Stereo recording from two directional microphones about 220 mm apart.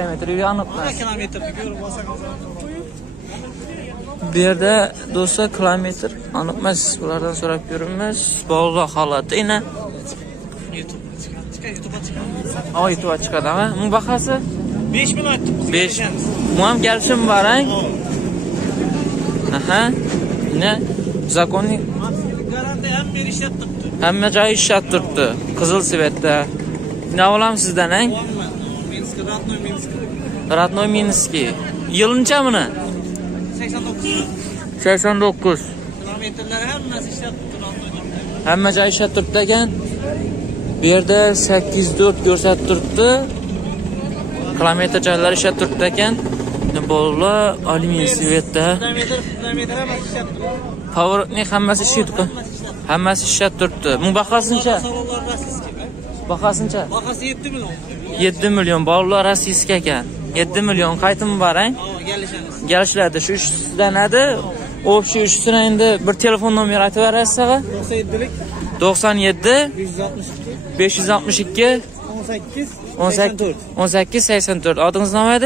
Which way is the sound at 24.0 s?
5° left (ahead or behind).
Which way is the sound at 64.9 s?
20° left (ahead or behind).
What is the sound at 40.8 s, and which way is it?
Speech, 20° left (ahead or behind).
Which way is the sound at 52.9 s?
Centre (ahead or behind).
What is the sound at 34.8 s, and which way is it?
Speech, 5° left (ahead or behind).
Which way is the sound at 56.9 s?
45° left (ahead or behind).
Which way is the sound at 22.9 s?
25° left (ahead or behind).